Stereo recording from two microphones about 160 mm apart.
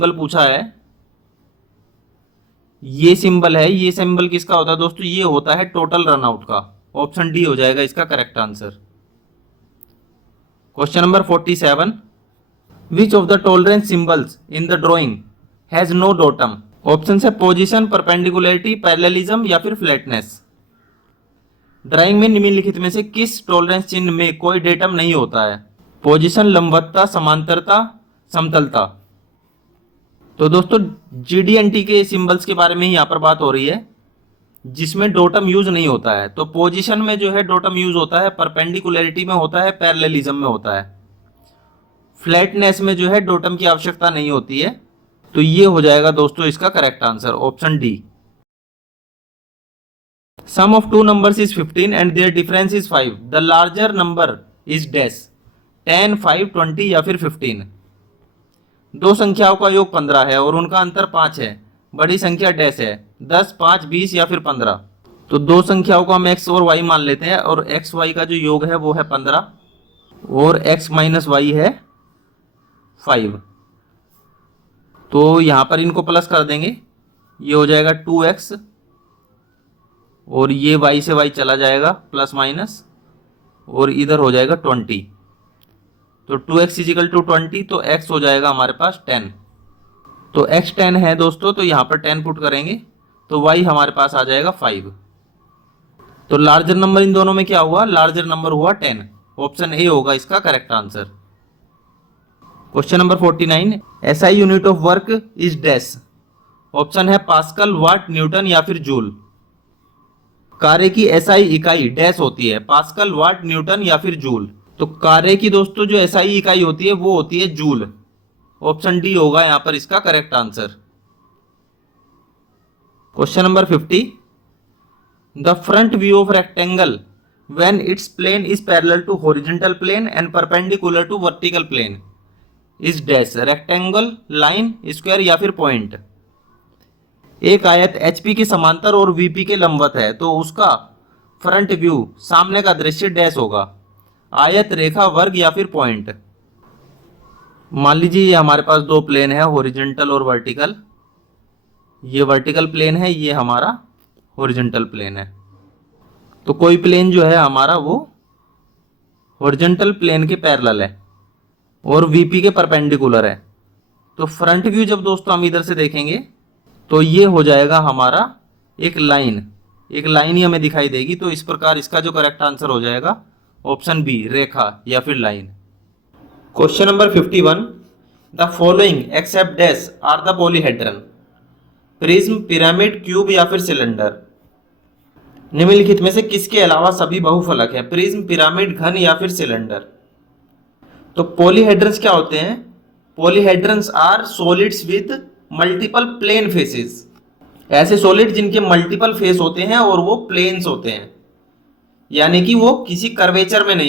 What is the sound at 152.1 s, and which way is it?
A man's voice, 30° right (ahead or behind).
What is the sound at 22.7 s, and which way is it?
Speech, 30° right (ahead or behind).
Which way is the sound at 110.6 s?
30° right (ahead or behind).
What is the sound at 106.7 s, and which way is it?
A man's voice, 35° right (ahead or behind).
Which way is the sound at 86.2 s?
35° right (ahead or behind).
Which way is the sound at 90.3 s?
30° right (ahead or behind).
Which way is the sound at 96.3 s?
35° right (ahead or behind).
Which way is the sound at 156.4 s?
35° right (ahead or behind).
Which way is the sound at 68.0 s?
30° right (ahead or behind).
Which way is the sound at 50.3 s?
35° right (ahead or behind).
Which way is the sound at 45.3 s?
35° right (ahead or behind).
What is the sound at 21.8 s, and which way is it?
Speech, 30° right (ahead or behind).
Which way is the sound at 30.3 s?
35° right (ahead or behind).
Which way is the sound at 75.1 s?
35° right (ahead or behind).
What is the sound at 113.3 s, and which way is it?
A man's voice, 25° right (ahead or behind).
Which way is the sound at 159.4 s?
30° right (ahead or behind).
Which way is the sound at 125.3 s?
35° right (ahead or behind).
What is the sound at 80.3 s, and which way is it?
A man's voice, 35° right (ahead or behind).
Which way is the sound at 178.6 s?
60° right (ahead or behind).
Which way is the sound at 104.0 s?
20° right (ahead or behind).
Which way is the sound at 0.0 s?
35° right (ahead or behind).